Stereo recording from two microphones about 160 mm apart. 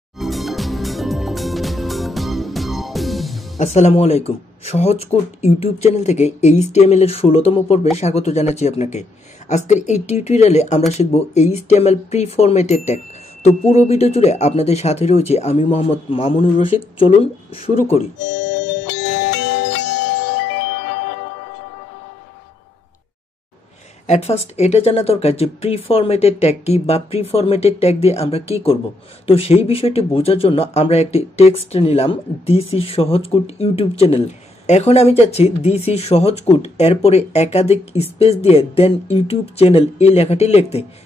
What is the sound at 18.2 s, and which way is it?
Music, 90° left.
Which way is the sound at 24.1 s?
40° left (ahead or behind).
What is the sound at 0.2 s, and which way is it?
Music, centre (ahead or behind).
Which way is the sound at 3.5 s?
45° left (ahead or behind).